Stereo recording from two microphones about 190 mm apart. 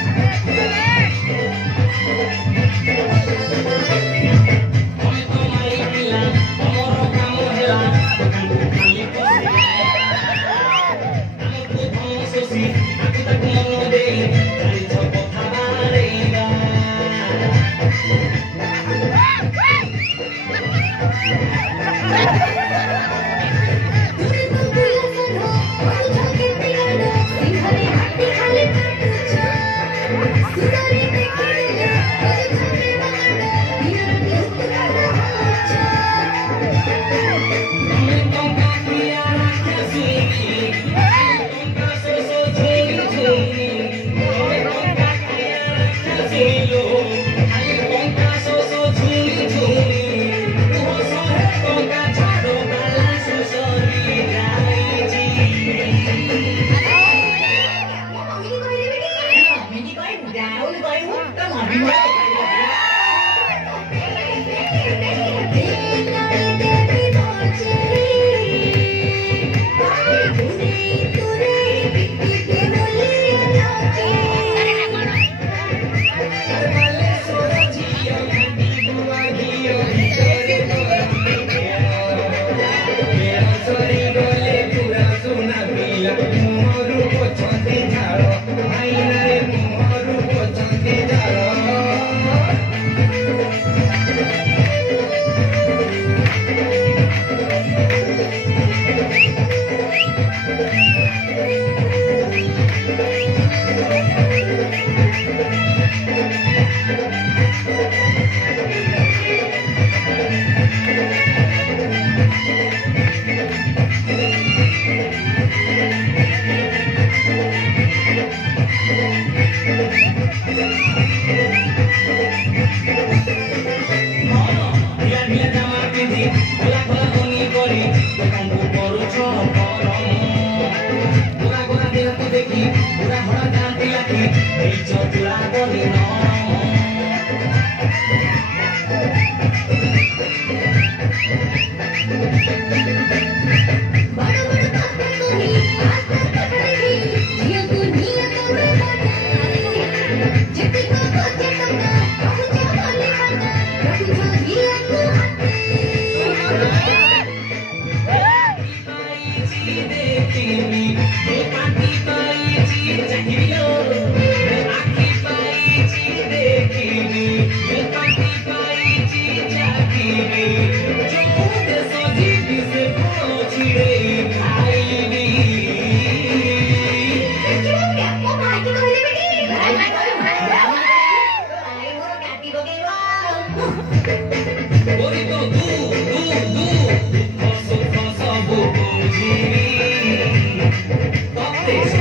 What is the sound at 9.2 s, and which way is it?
Music, 45° right (ahead or behind).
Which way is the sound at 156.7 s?
55° right (ahead or behind).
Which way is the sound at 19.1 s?
60° right (ahead or behind).